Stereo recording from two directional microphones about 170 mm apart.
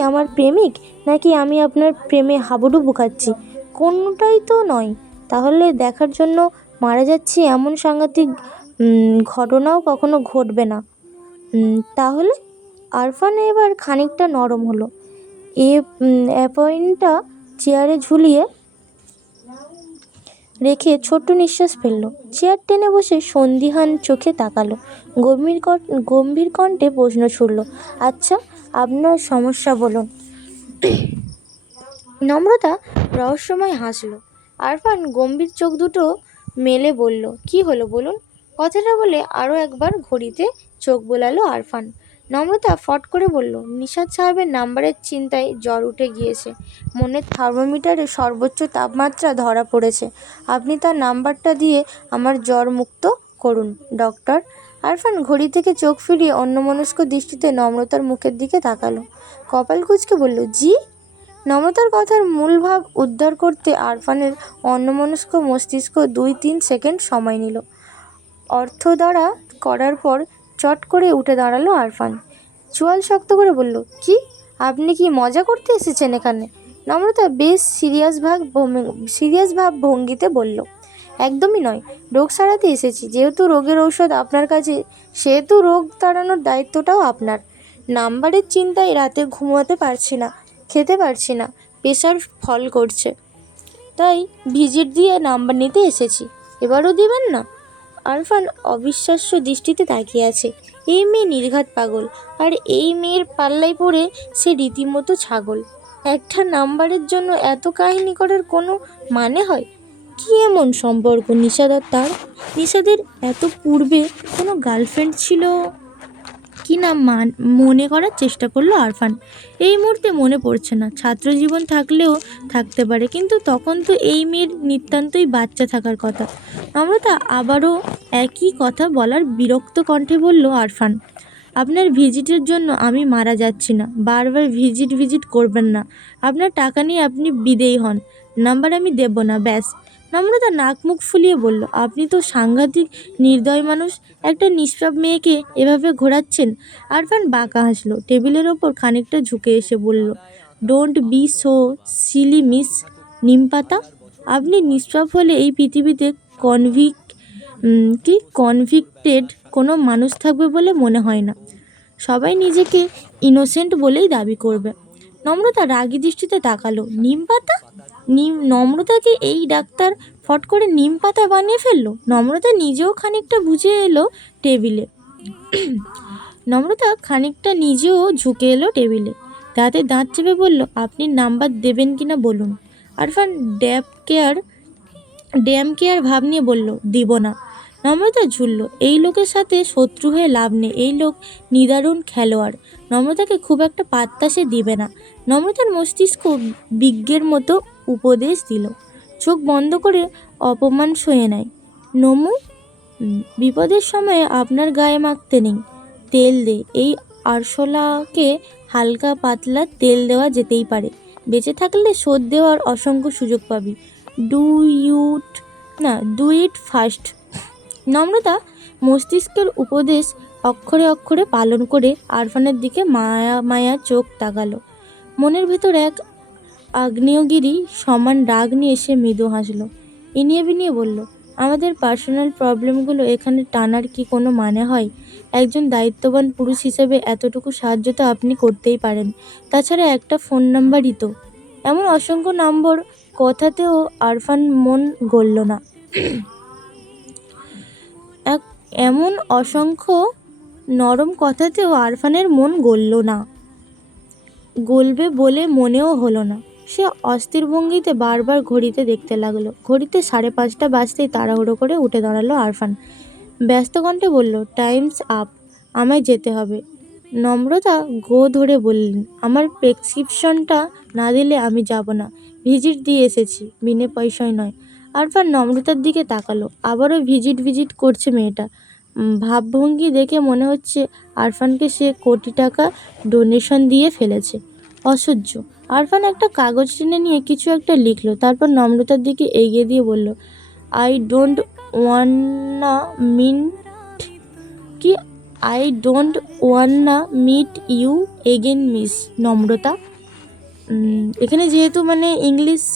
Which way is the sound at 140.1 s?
25° right (ahead or behind).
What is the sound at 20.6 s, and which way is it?
A woman's voice, 15° right (ahead or behind).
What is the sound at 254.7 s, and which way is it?
Speech, 20° right (ahead or behind).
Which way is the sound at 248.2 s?
20° right (ahead or behind).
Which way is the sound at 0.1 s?
10° right (ahead or behind).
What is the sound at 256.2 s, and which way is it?
A woman's voice, 20° right (ahead or behind).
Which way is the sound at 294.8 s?
20° right (ahead or behind).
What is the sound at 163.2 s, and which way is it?
Speech, 15° right (ahead or behind).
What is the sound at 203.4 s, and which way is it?
Speech, 20° right (ahead or behind).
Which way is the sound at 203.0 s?
Centre (ahead or behind).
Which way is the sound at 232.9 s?
20° right (ahead or behind).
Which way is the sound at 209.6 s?
20° right (ahead or behind).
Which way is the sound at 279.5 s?
20° right (ahead or behind).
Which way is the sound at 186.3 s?
25° right (ahead or behind).